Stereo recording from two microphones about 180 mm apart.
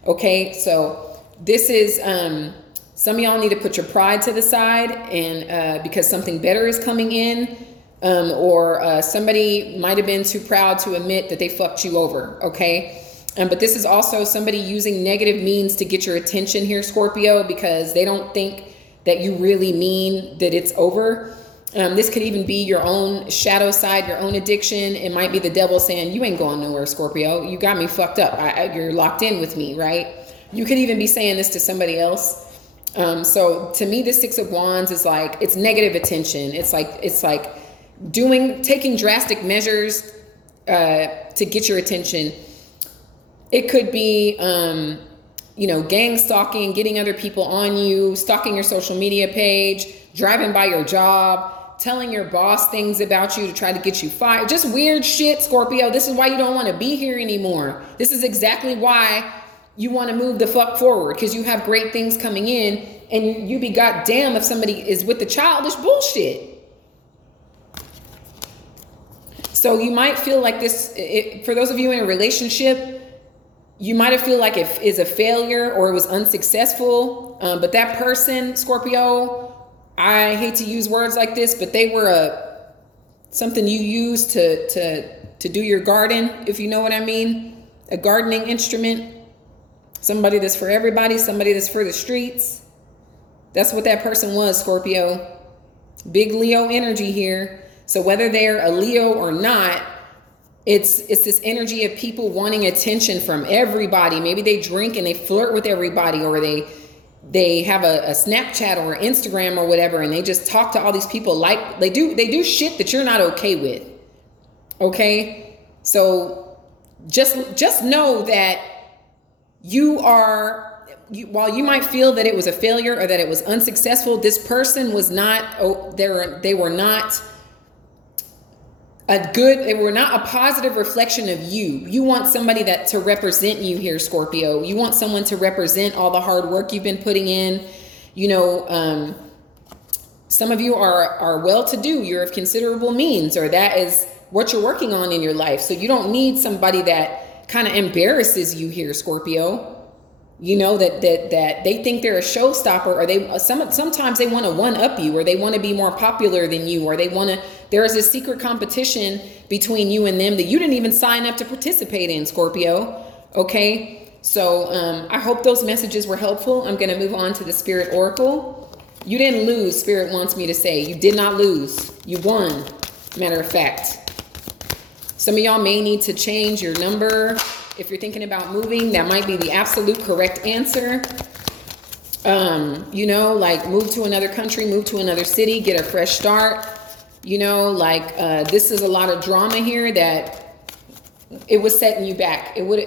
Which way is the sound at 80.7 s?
40° right (ahead or behind).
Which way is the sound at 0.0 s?
45° right (ahead or behind).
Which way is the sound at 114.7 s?
45° right (ahead or behind).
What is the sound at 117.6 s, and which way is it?
A woman's voice, 45° right (ahead or behind).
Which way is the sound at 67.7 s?
10° right (ahead or behind).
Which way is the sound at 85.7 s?
45° right (ahead or behind).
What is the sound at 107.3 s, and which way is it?
A woman's voice, 40° right (ahead or behind).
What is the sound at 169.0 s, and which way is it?
A woman's voice, 40° right (ahead or behind).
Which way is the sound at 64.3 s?
50° right (ahead or behind).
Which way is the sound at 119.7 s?
45° right (ahead or behind).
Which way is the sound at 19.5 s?
40° right (ahead or behind).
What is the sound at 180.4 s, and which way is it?
Speech, 40° right (ahead or behind).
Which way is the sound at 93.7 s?
50° right (ahead or behind).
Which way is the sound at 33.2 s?
45° right (ahead or behind).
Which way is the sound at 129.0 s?
50° right (ahead or behind).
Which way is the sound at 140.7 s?
45° right (ahead or behind).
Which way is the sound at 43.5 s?
50° right (ahead or behind).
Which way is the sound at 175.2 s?
40° right (ahead or behind).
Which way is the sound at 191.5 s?
40° right (ahead or behind).